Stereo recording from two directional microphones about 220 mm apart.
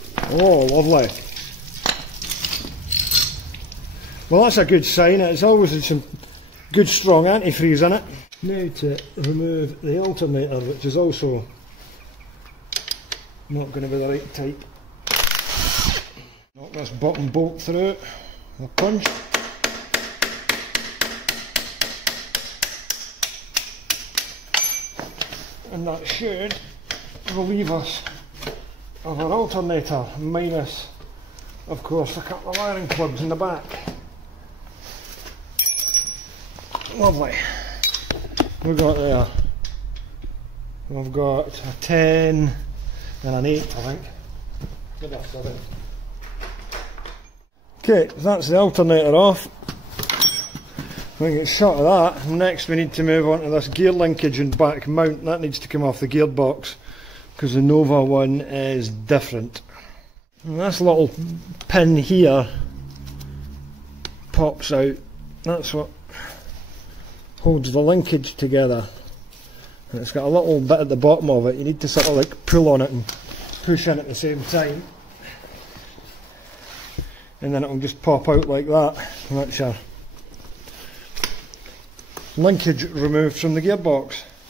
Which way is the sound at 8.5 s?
50° left (ahead or behind).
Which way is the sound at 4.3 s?
45° left (ahead or behind).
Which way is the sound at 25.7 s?
25° right (ahead or behind).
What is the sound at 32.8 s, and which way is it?
Speech, 5° right (ahead or behind).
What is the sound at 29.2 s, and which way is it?
Speech, 20° right (ahead or behind).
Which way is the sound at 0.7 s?
45° left (ahead or behind).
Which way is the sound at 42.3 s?
50° right (ahead or behind).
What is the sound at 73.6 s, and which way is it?
Speech, 30° left (ahead or behind).